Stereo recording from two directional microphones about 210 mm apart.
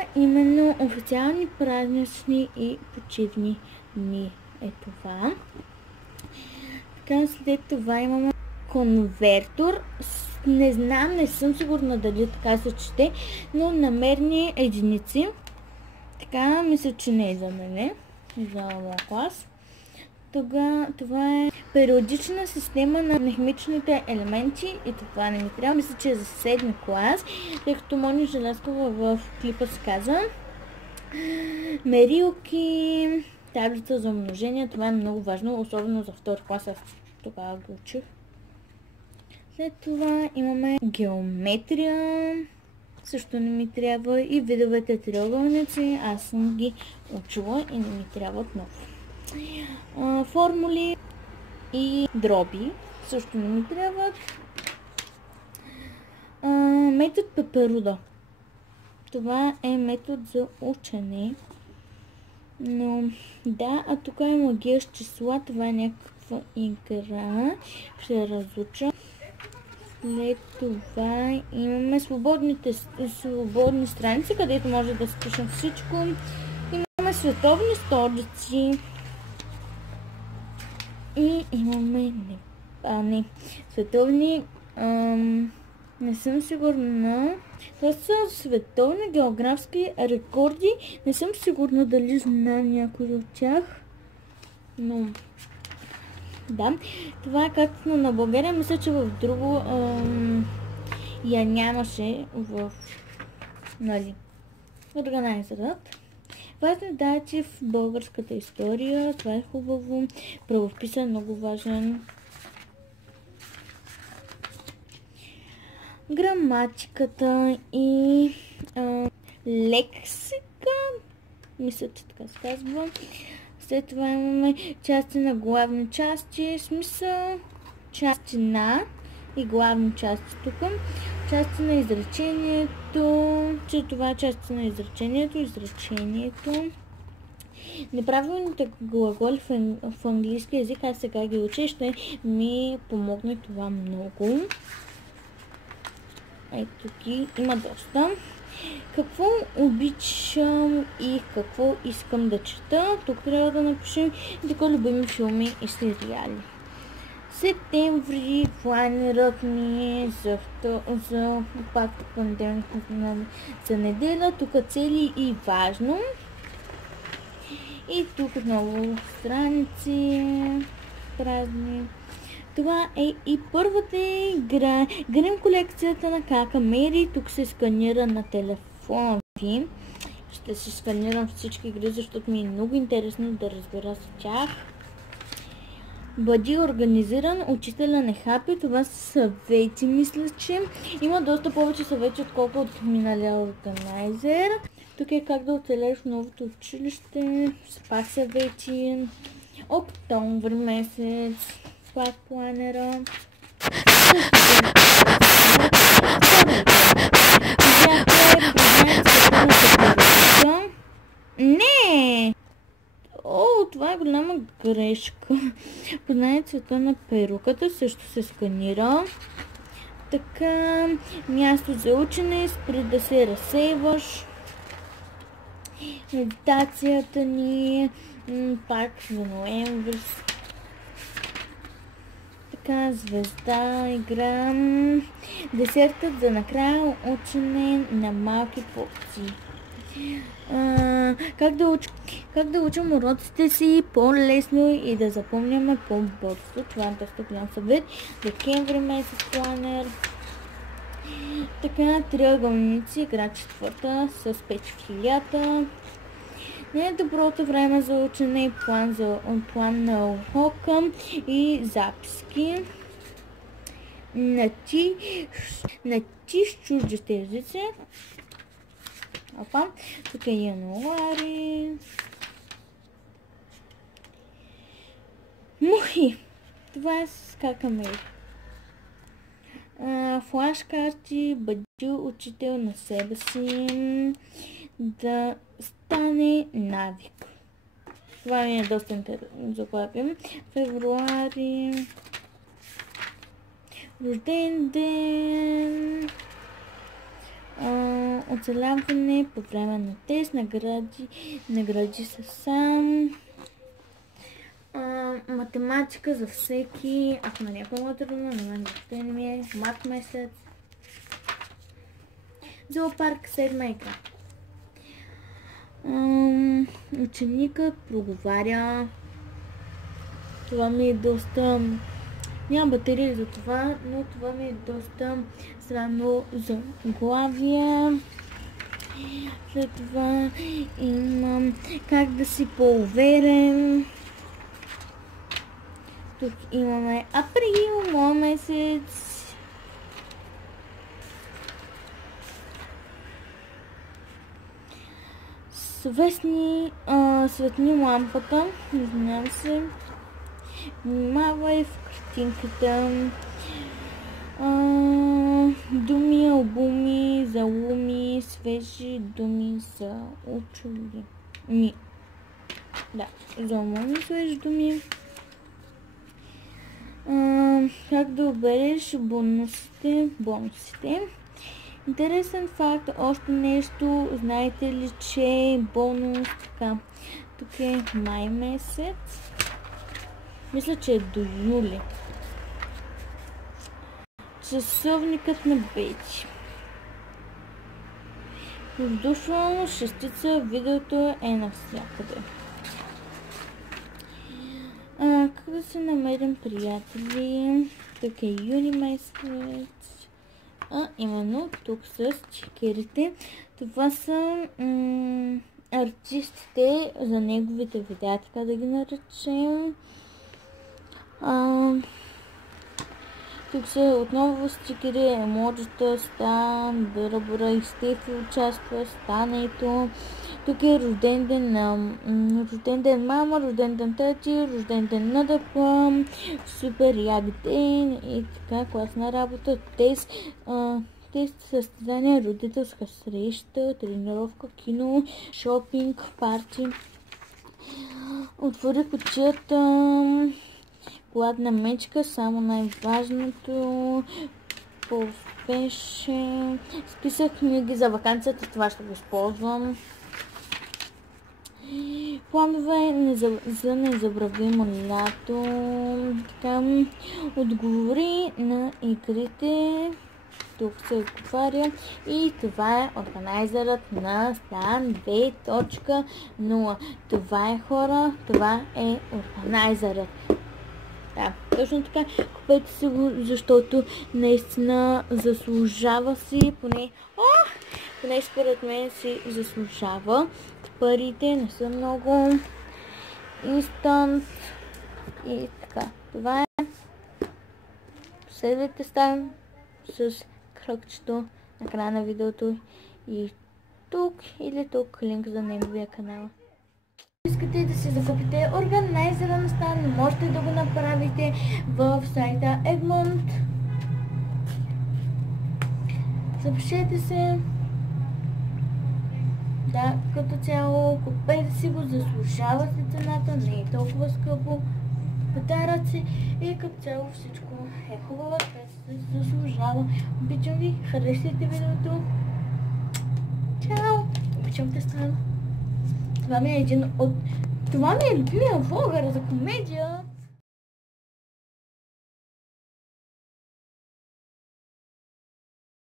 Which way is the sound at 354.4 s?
30° right (ahead or behind).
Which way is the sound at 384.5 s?
35° right (ahead or behind).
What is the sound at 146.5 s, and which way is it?
Speech, 35° right (ahead or behind).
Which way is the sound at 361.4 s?
30° right (ahead or behind).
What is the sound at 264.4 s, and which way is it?
Speech, 45° right (ahead or behind).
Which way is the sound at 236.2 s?
35° right (ahead or behind).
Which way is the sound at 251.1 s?
35° right (ahead or behind).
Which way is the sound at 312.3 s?
35° right (ahead or behind).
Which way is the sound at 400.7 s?
30° right (ahead or behind).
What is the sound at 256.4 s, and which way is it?
Speech, 40° right (ahead or behind).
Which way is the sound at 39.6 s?
40° right (ahead or behind).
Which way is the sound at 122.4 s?
35° right (ahead or behind).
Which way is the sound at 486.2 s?
10° right (ahead or behind).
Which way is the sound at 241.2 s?
35° right (ahead or behind).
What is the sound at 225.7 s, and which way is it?
Speech, 35° right (ahead or behind).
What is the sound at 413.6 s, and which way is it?
Speech, 25° right (ahead or behind).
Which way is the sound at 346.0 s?
35° right (ahead or behind).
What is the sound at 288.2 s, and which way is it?
Speech, 30° right (ahead or behind).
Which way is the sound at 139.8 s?
35° right (ahead or behind).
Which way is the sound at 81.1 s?
35° right (ahead or behind).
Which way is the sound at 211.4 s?
35° right (ahead or behind).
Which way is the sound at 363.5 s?
40° right (ahead or behind).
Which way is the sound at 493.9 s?
5° right (ahead or behind).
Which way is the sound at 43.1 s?
40° right (ahead or behind).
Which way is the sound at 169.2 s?
35° right (ahead or behind).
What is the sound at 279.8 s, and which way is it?
Speech, 35° right (ahead or behind).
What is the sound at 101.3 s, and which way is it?
Speech, 35° right (ahead or behind).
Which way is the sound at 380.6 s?
30° right (ahead or behind).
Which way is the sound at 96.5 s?
35° right (ahead or behind).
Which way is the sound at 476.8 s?
40° right (ahead or behind).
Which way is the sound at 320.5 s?
30° right (ahead or behind).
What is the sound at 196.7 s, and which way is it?
A woman's voice, 35° right (ahead or behind).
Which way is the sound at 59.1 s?
35° right (ahead or behind).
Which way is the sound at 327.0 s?
25° right (ahead or behind).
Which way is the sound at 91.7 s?
50° right (ahead or behind).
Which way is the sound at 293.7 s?
35° right (ahead or behind).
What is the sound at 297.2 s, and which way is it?
Speech, 35° right (ahead or behind).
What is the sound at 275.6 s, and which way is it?
Speech, 35° right (ahead or behind).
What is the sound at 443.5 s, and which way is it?
A child's voice, 20° right (ahead or behind).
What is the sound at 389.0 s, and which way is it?
Speech, 30° right (ahead or behind).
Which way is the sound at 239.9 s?
40° right (ahead or behind).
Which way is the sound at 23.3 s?
35° right (ahead or behind).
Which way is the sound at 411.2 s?
20° right (ahead or behind).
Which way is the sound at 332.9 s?
40° right (ahead or behind).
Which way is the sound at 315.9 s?
50° right (ahead or behind).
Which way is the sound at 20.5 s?
35° right (ahead or behind).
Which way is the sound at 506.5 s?
Centre (ahead or behind).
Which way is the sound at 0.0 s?
35° right (ahead or behind).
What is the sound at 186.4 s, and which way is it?
A woman's voice, 30° right (ahead or behind).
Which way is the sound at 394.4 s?
35° right (ahead or behind).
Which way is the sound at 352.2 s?
40° right (ahead or behind).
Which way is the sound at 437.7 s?
20° right (ahead or behind).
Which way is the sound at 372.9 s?
30° right (ahead or behind).